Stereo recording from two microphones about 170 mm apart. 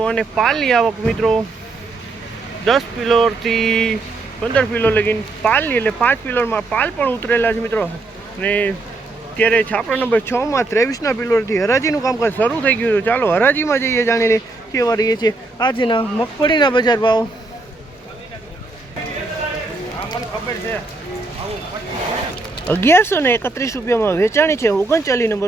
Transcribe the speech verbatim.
અને પાલની આવક મિત્રો દસ પિલોરથી પંદર પિલો લગીને પાલની એટલે પાંચ પિલોરમાં પાલ પણ ઉતરેલા છે મિત્રો. ને ત્યારે છાપરા નંબર છ માં ત્રેવીસના પિલોરથી હરાજીનું કામકાજ શરૂ થઈ ગયું. ચાલો હરાજીમાં જઈએ, જાણીને કેવા રહીએ છીએ આજના મગફળીના બજાર ભાવ. અગિયારસો ને એકત્રીસ રૂપિયામાં વેચાણી છે ઓગણચાલીસ નંબર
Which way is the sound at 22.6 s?
15° left (ahead or behind).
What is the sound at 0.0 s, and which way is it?
Speech, 5° left (ahead or behind).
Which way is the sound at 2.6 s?
Centre (ahead or behind).